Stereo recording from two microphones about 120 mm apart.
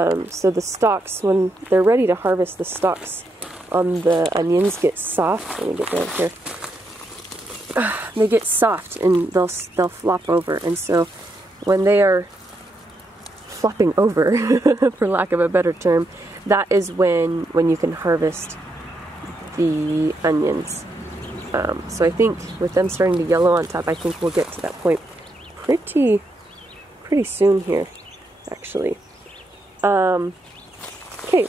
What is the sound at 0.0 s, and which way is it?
A woman's voice, 25° right (ahead or behind).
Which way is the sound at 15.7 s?
25° right (ahead or behind).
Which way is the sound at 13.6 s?
25° right (ahead or behind).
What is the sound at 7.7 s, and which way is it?
A woman's voice, 15° right (ahead or behind).